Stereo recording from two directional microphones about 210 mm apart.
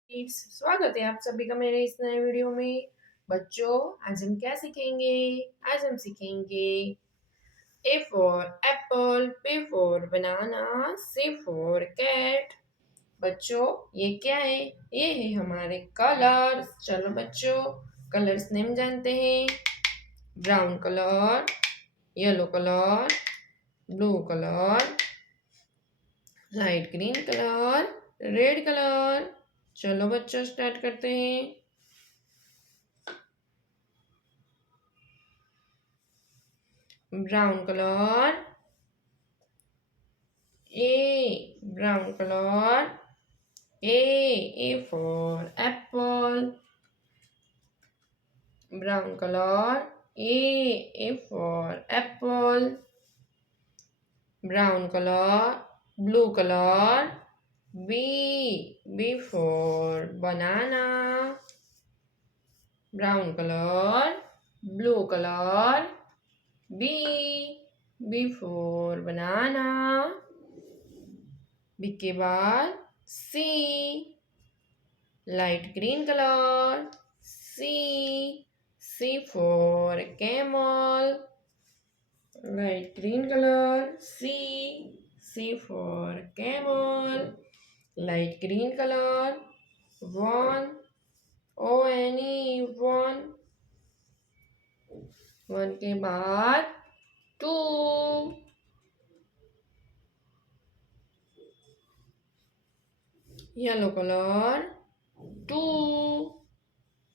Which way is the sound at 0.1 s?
35° left (ahead or behind).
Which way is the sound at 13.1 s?
40° left (ahead or behind).